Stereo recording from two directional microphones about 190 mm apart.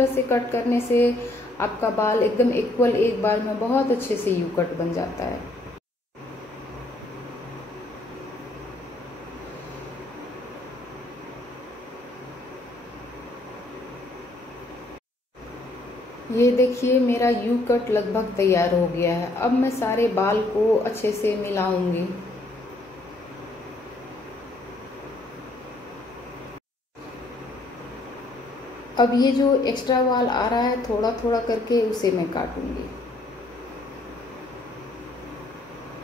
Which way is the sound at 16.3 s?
15° left (ahead or behind).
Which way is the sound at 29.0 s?
20° left (ahead or behind).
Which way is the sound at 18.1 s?
15° left (ahead or behind).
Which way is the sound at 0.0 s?
15° left (ahead or behind).